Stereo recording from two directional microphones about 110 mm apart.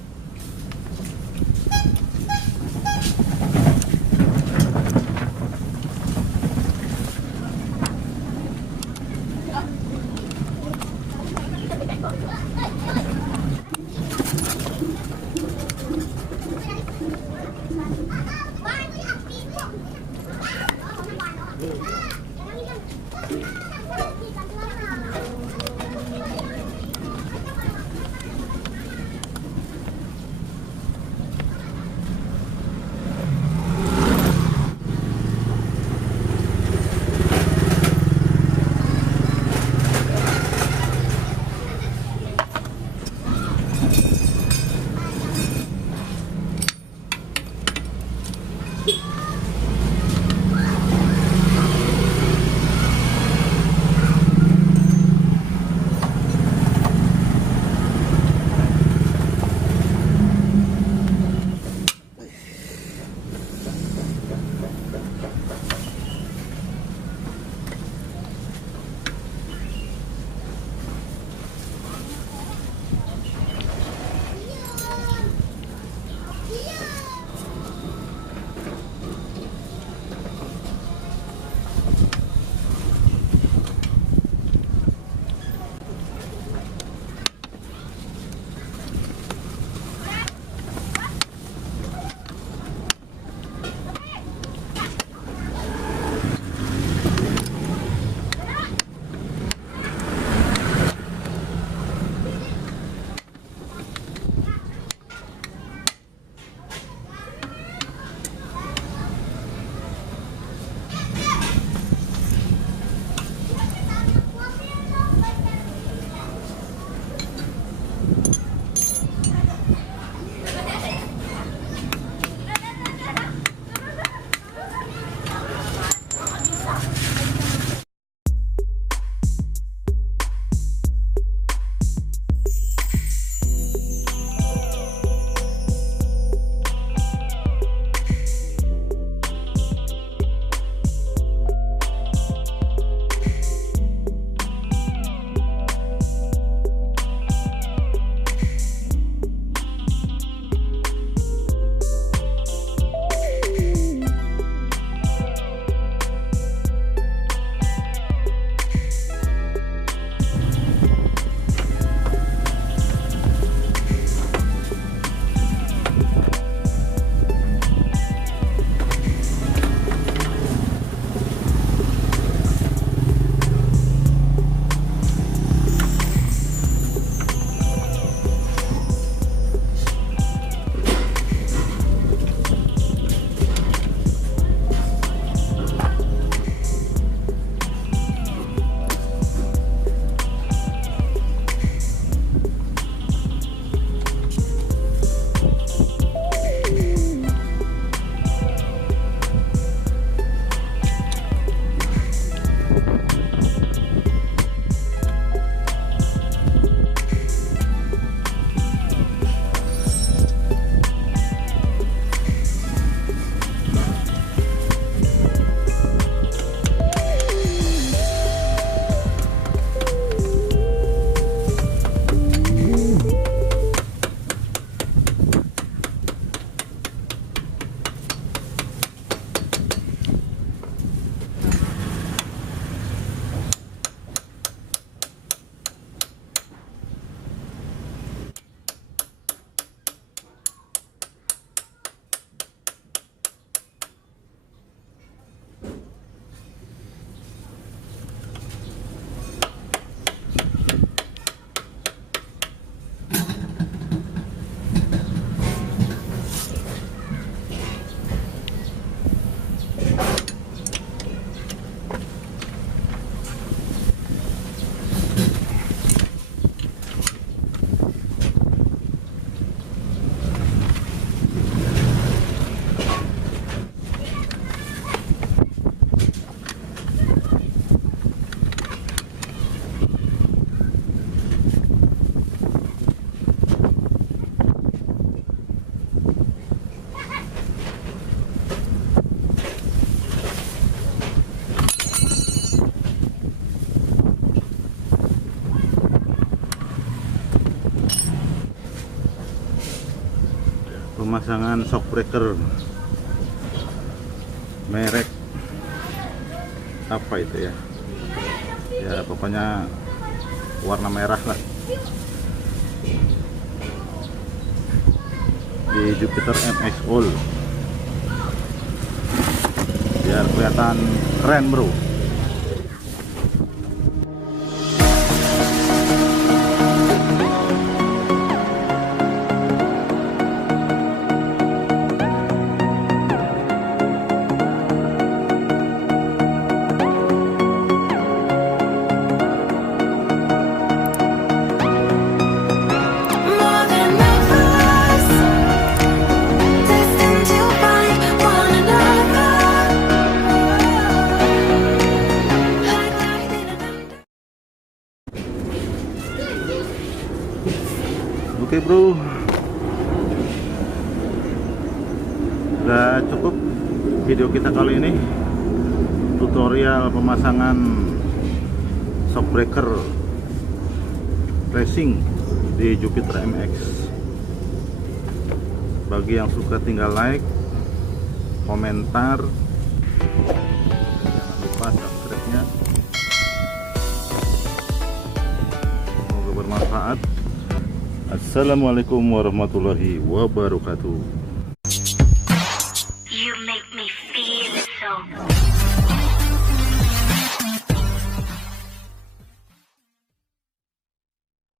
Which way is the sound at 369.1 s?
15° left (ahead or behind).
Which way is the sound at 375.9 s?
15° left (ahead or behind).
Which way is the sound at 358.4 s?
5° left (ahead or behind).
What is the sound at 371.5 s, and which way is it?
Speech, 15° left (ahead or behind).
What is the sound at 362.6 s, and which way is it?
Speech, 10° left (ahead or behind).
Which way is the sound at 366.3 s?
10° left (ahead or behind).